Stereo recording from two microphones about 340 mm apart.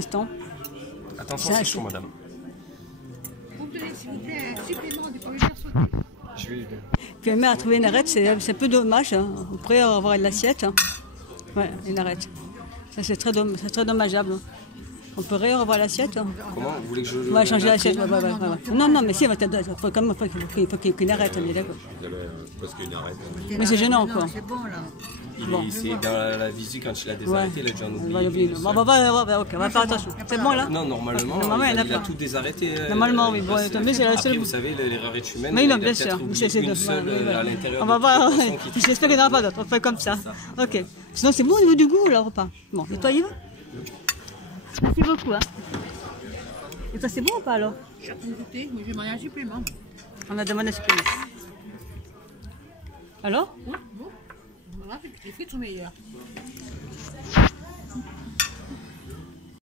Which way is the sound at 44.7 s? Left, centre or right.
Left.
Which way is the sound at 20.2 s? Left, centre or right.
Left.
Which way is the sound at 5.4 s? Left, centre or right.
Left.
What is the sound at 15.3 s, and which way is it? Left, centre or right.
A man's voice, centre.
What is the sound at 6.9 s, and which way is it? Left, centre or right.
Speech, left.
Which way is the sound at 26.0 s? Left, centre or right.
Centre.